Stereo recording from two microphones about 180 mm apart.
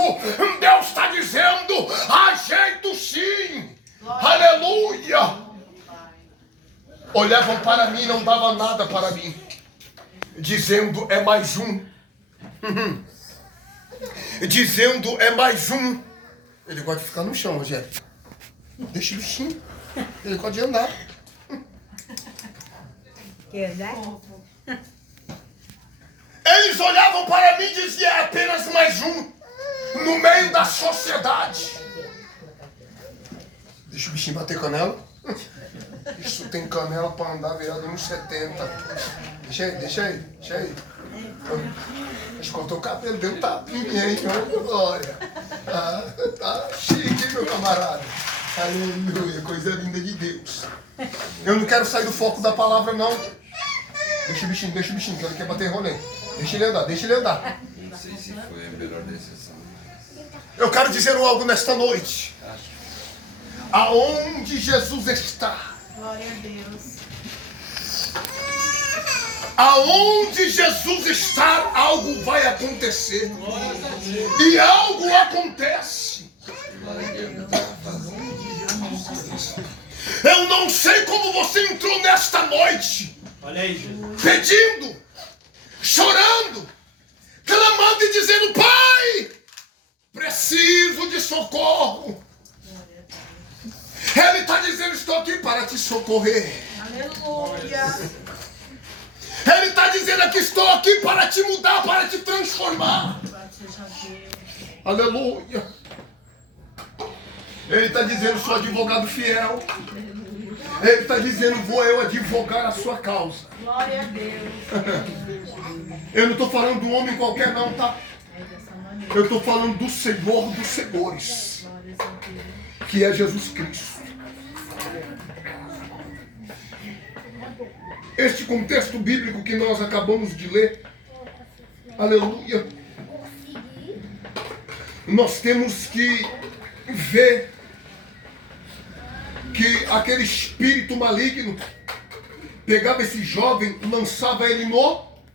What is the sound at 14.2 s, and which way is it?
Speech, 15° right (ahead or behind).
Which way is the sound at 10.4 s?
15° right (ahead or behind).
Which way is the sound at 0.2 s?
10° right (ahead or behind).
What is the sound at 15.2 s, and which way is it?
Speech, 15° left (ahead or behind).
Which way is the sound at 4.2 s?
20° right (ahead or behind).